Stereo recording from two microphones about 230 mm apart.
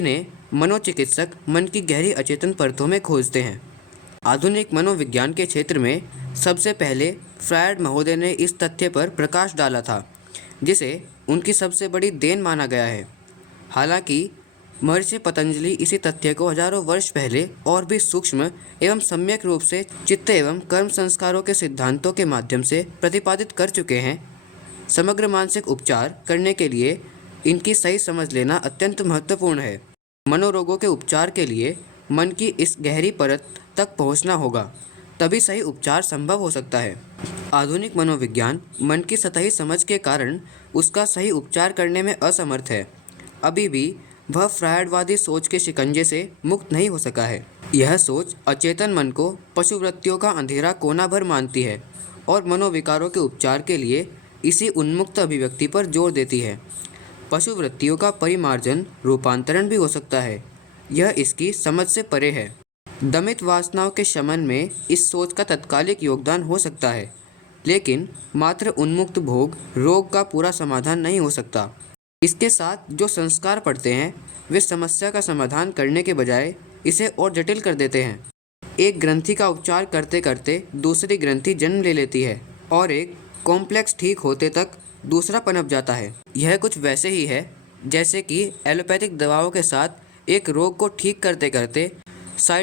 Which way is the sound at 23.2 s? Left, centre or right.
Left.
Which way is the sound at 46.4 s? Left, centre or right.
Left.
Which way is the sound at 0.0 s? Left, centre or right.
Left.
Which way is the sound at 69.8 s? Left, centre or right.
Left.